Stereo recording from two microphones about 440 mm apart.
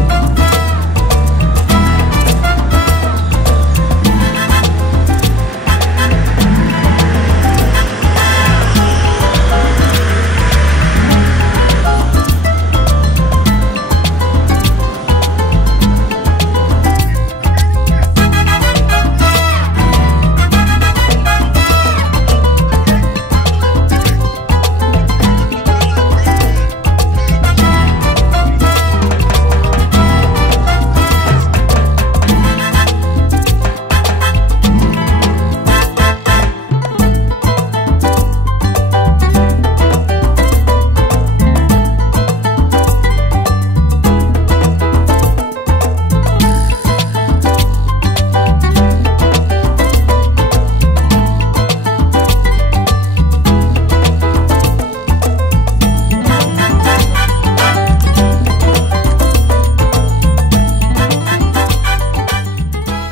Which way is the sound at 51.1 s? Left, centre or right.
Left.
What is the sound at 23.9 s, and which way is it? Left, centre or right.
Music, left.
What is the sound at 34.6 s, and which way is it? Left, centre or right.
Music, left.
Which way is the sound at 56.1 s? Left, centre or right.
Left.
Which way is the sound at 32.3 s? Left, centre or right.
Left.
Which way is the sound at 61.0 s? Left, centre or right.
Left.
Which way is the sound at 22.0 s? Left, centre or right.
Left.